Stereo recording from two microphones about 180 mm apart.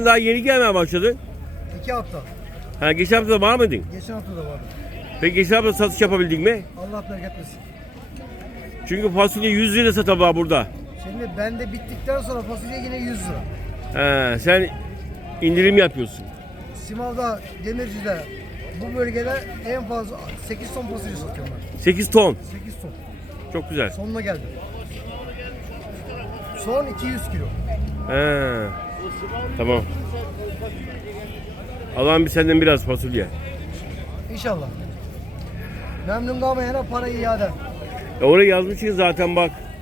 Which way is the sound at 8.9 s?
10° right (ahead or behind).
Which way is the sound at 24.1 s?
25° right (ahead or behind).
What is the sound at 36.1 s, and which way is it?
A man's voice, 25° right (ahead or behind).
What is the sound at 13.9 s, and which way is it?
A man's voice, 10° right (ahead or behind).